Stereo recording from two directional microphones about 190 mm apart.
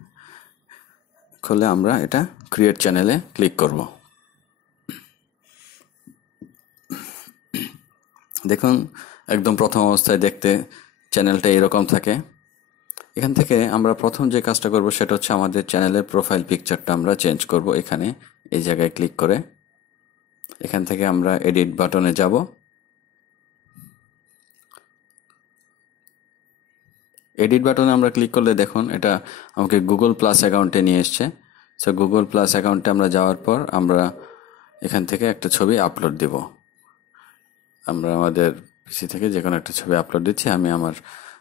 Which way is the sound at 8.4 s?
45° left (ahead or behind).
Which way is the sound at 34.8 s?
40° left (ahead or behind).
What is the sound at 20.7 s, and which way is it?
A man's voice, 40° left (ahead or behind).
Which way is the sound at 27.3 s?
40° left (ahead or behind).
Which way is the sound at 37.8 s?
35° left (ahead or behind).